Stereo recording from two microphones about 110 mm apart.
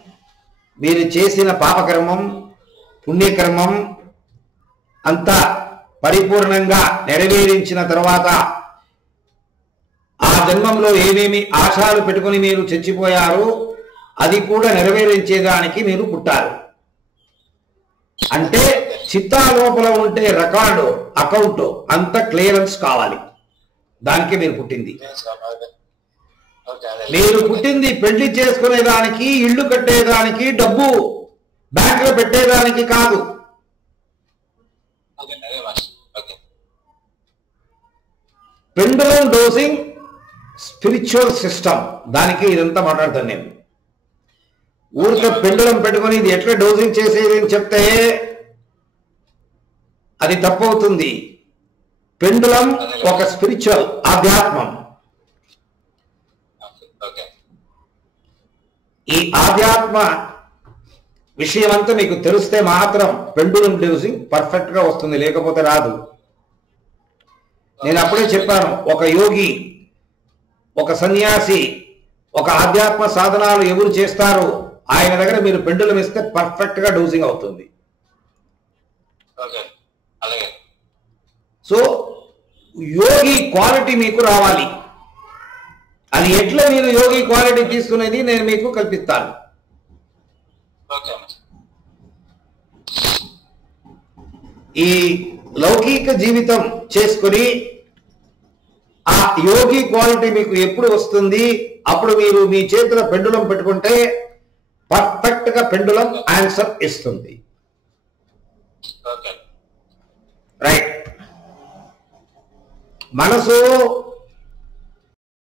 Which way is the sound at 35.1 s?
40° right (ahead or behind).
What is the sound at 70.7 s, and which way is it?
A man's voice, centre (ahead or behind).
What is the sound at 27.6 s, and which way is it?
A man's voice, centre (ahead or behind).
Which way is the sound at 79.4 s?
40° right (ahead or behind).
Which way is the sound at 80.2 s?
40° right (ahead or behind).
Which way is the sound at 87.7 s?
Centre (ahead or behind).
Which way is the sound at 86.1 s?
Centre (ahead or behind).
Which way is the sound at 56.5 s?
35° right (ahead or behind).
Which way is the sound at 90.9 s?
40° right (ahead or behind).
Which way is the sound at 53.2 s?
Centre (ahead or behind).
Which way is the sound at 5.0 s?
Centre (ahead or behind).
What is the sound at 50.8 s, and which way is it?
A man's voice, centre (ahead or behind).